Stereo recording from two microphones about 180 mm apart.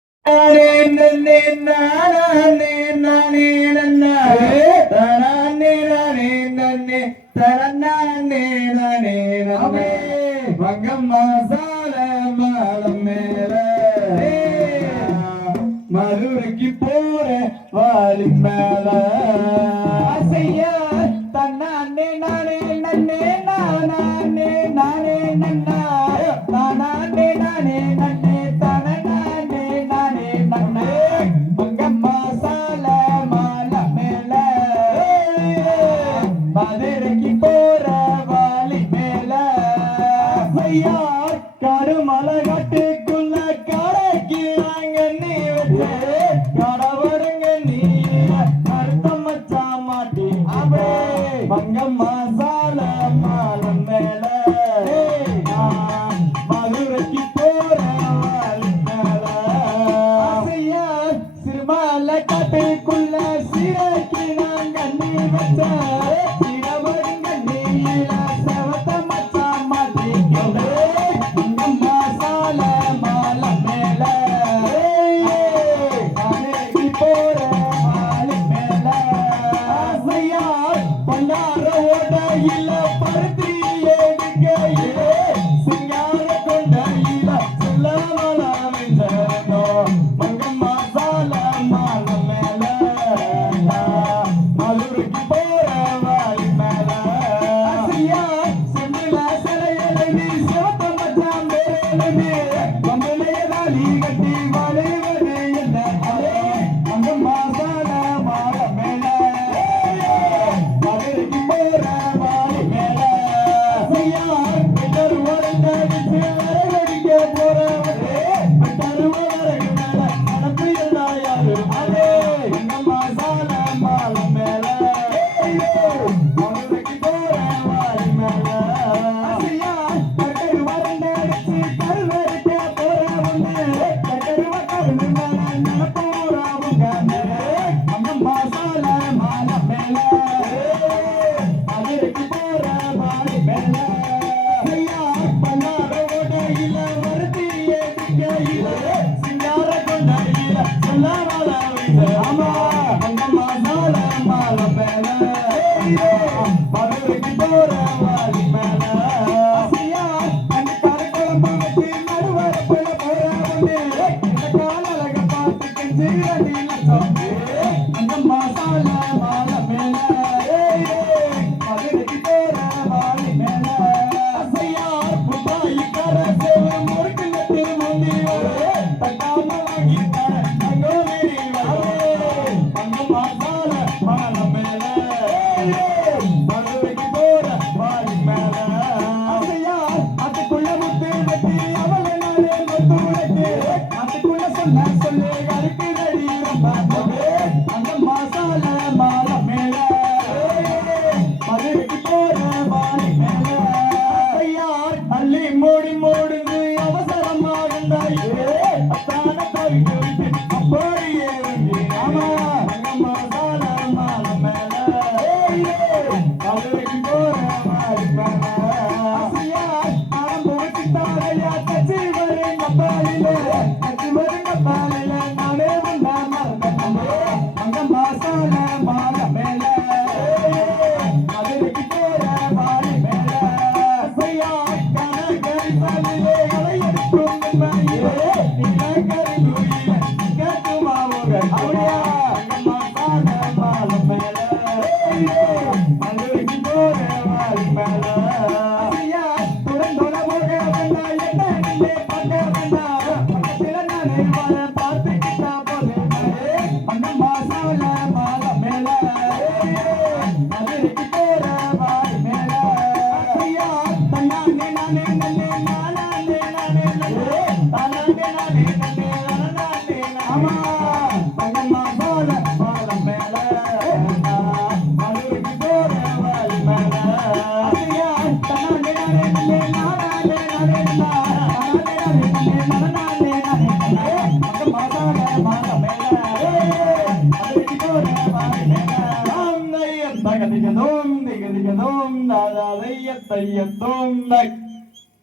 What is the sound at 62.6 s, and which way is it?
Music, 25° left (ahead or behind).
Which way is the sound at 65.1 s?
25° left (ahead or behind).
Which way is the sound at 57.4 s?
25° left (ahead or behind).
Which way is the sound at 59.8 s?
25° left (ahead or behind).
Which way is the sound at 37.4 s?
25° left (ahead or behind).